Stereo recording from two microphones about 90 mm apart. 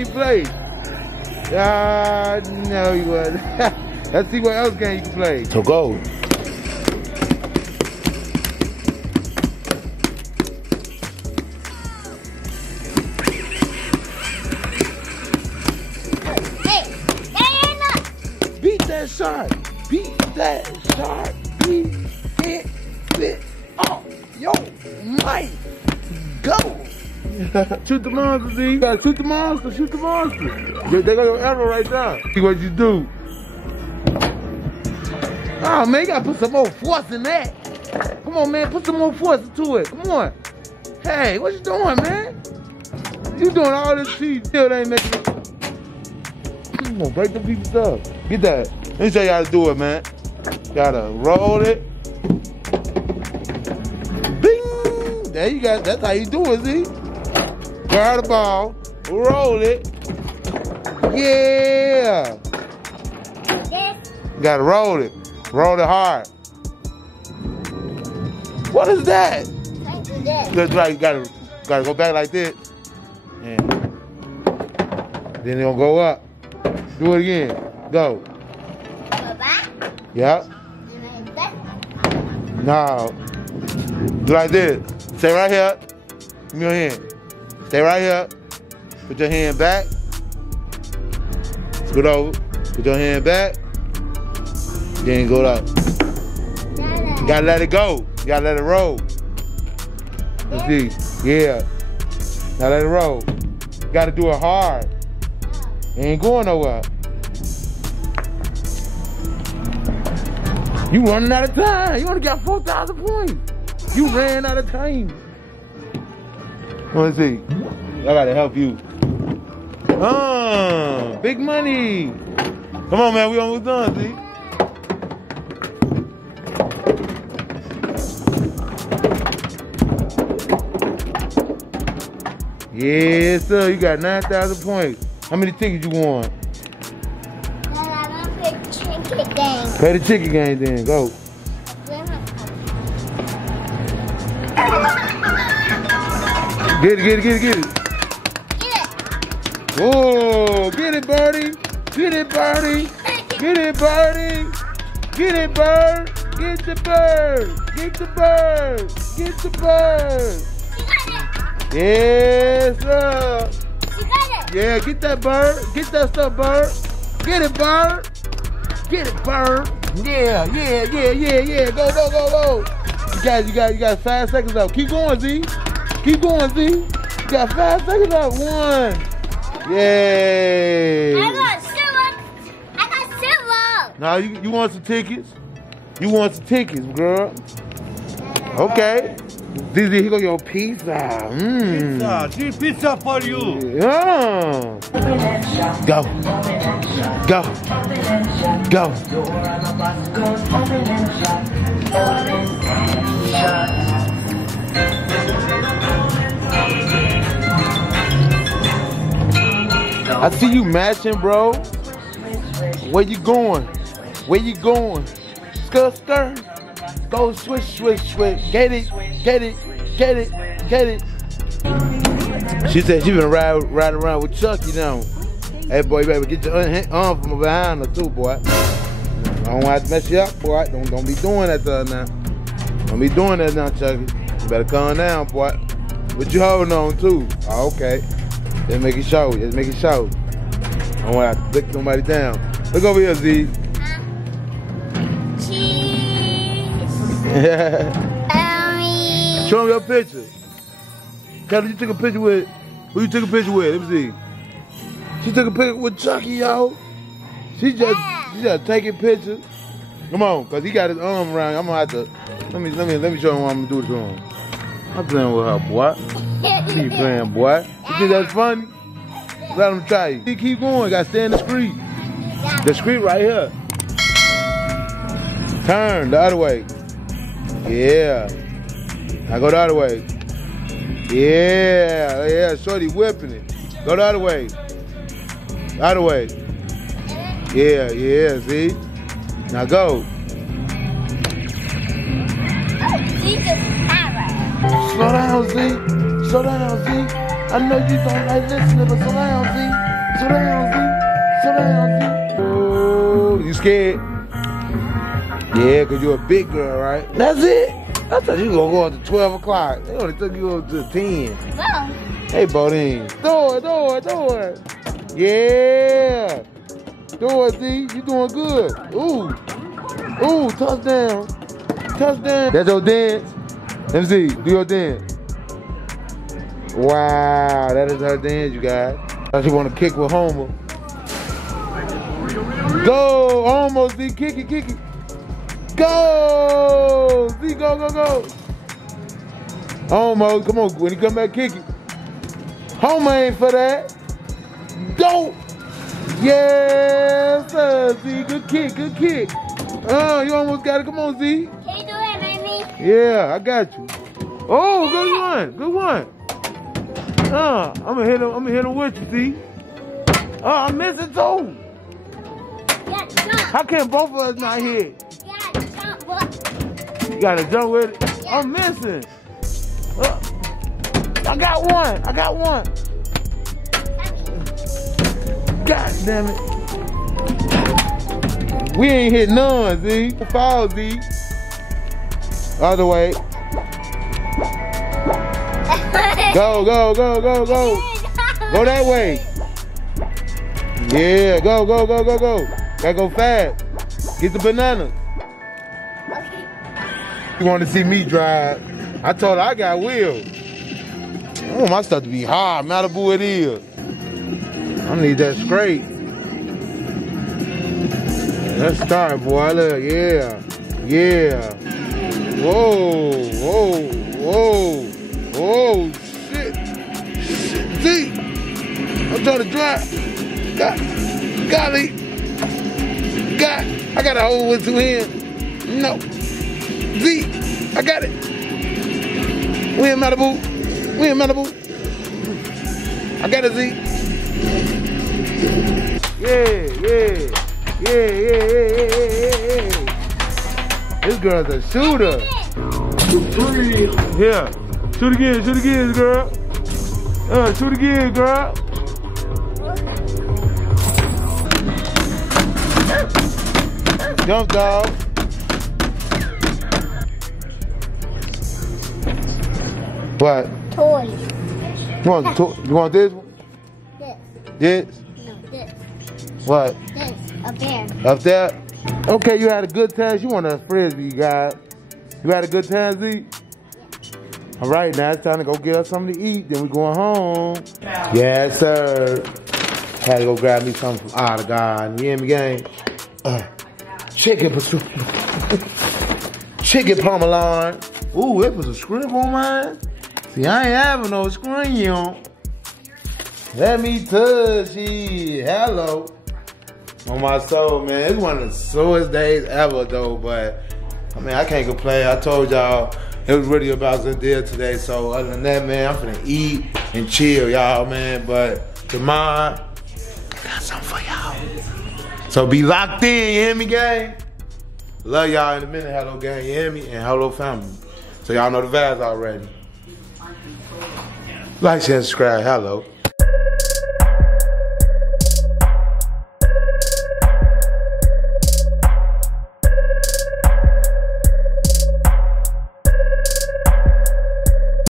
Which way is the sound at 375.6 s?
30° left (ahead or behind).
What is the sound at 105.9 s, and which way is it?
Speech, centre (ahead or behind).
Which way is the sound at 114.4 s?
20° right (ahead or behind).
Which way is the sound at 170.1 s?
20° right (ahead or behind).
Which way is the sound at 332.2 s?
Centre (ahead or behind).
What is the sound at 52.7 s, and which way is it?
Music, 20° right (ahead or behind).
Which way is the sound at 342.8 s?
Centre (ahead or behind).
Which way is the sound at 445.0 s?
10° right (ahead or behind).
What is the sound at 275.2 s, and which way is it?
Music, 20° right (ahead or behind).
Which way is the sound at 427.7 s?
5° right (ahead or behind).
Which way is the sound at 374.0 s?
Centre (ahead or behind).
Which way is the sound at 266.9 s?
20° left (ahead or behind).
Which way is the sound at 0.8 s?
30° right (ahead or behind).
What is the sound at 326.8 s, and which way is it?
Music, 35° right (ahead or behind).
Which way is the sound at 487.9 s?
30° left (ahead or behind).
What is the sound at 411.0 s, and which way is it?
Speech, centre (ahead or behind).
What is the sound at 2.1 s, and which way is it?
Speech, 30° right (ahead or behind).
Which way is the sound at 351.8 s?
20° right (ahead or behind).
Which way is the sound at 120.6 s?
10° left (ahead or behind).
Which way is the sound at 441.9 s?
5° right (ahead or behind).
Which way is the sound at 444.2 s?
10° left (ahead or behind).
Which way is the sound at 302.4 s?
20° left (ahead or behind).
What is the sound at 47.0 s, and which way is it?
Speech, 35° right (ahead or behind).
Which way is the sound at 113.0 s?
Centre (ahead or behind).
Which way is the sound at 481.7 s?
Centre (ahead or behind).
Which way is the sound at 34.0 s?
20° left (ahead or behind).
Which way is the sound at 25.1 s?
15° right (ahead or behind).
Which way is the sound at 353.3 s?
15° left (ahead or behind).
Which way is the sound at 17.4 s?
5° right (ahead or behind).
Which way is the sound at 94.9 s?
Centre (ahead or behind).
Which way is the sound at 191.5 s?
20° left (ahead or behind).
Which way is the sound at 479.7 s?
20° left (ahead or behind).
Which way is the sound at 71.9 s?
10° left (ahead or behind).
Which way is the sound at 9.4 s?
Centre (ahead or behind).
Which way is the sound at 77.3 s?
10° right (ahead or behind).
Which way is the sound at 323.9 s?
15° right (ahead or behind).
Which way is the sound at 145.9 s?
Centre (ahead or behind).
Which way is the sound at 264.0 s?
20° right (ahead or behind).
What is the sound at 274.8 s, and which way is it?
Train, 35° right (ahead or behind).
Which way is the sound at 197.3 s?
5° left (ahead or behind).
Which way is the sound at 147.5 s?
15° right (ahead or behind).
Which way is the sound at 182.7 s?
15° right (ahead or behind).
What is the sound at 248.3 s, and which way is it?
Music, 5° right (ahead or behind).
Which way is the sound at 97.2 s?
Centre (ahead or behind).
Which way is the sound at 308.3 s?
15° right (ahead or behind).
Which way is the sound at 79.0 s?
15° left (ahead or behind).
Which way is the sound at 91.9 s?
Centre (ahead or behind).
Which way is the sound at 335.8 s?
5° left (ahead or behind).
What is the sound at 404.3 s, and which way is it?
Music, 20° left (ahead or behind).